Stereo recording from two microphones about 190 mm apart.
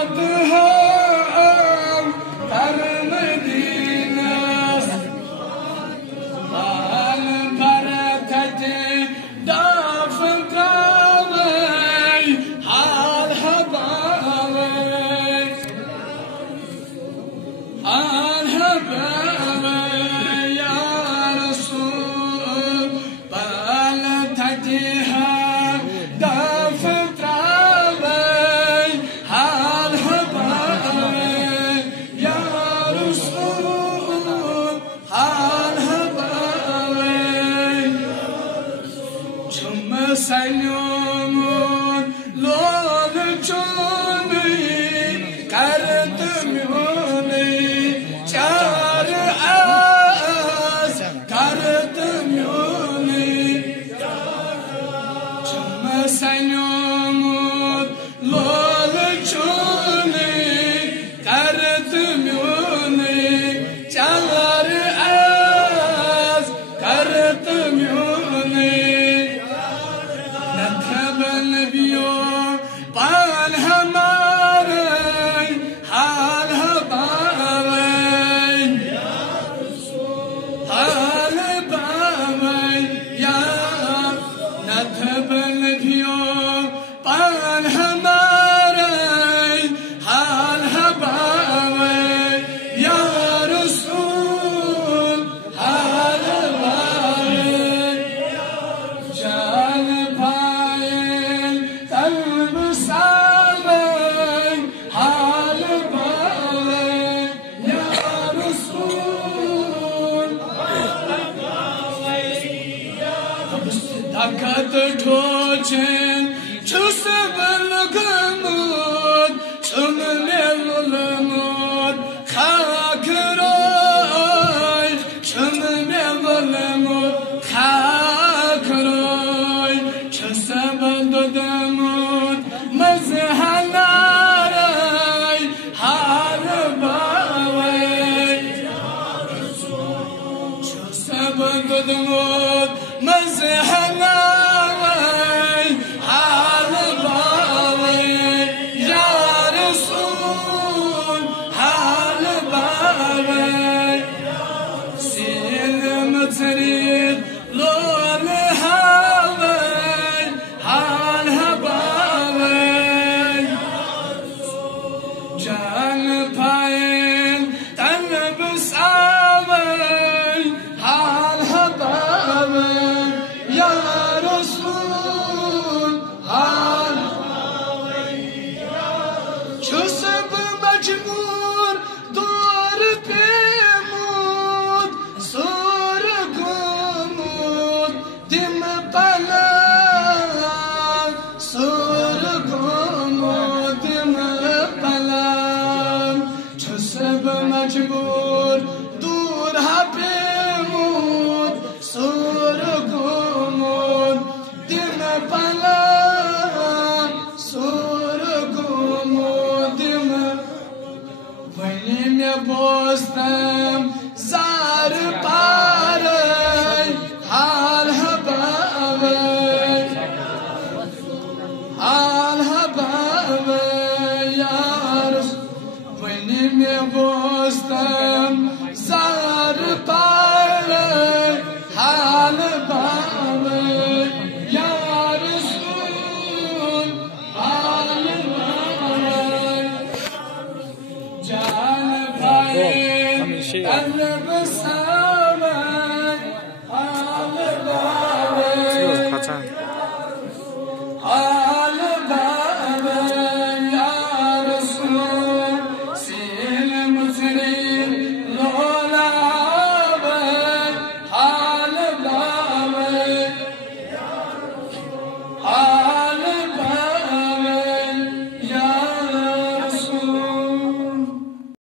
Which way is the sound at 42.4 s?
15° right (ahead or behind).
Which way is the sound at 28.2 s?
15° right (ahead or behind).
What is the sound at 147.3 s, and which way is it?
Chant, 20° right (ahead or behind).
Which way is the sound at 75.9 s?
15° right (ahead or behind).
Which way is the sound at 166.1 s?
10° right (ahead or behind).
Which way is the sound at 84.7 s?
15° right (ahead or behind).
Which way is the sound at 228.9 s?
20° right (ahead or behind).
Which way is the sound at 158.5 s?
10° right (ahead or behind).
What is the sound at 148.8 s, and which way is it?
Chant, 20° right (ahead or behind).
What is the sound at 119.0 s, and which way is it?
Music, 15° right (ahead or behind).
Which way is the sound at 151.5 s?
15° right (ahead or behind).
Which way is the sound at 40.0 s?
15° right (ahead or behind).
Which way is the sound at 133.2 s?
15° right (ahead or behind).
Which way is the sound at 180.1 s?
20° right (ahead or behind).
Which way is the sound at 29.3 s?
10° right (ahead or behind).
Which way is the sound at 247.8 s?
10° right (ahead or behind).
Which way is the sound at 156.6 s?
10° right (ahead or behind).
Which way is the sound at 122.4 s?
15° right (ahead or behind).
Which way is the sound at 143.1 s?
15° right (ahead or behind).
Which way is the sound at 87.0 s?
15° right (ahead or behind).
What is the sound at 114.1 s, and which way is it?
Music, 15° right (ahead or behind).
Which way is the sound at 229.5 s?
20° right (ahead or behind).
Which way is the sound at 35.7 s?
15° right (ahead or behind).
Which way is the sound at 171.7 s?
20° right (ahead or behind).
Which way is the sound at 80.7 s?
15° right (ahead or behind).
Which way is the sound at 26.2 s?
20° right (ahead or behind).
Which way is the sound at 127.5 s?
15° right (ahead or behind).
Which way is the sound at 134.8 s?
20° right (ahead or behind).